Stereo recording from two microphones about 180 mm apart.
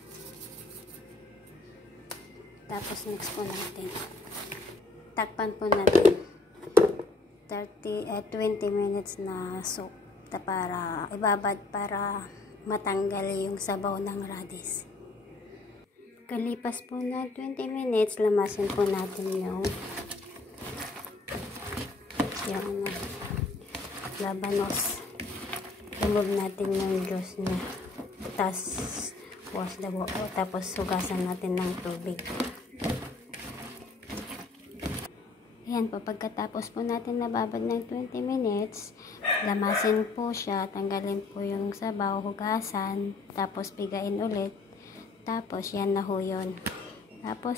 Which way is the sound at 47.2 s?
20° left (ahead or behind).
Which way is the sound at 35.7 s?
20° left (ahead or behind).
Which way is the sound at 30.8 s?
10° left (ahead or behind).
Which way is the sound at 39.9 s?
20° left (ahead or behind).